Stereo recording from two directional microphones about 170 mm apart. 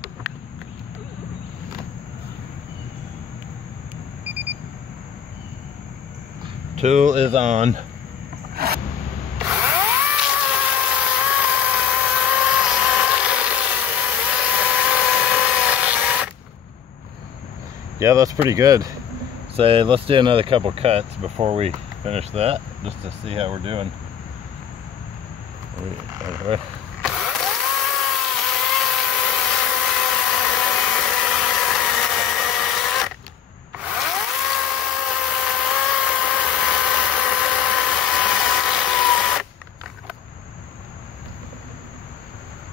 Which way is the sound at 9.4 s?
10° right (ahead or behind).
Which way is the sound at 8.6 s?
65° right (ahead or behind).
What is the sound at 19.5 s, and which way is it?
Speech, 30° right (ahead or behind).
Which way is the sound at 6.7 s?
45° right (ahead or behind).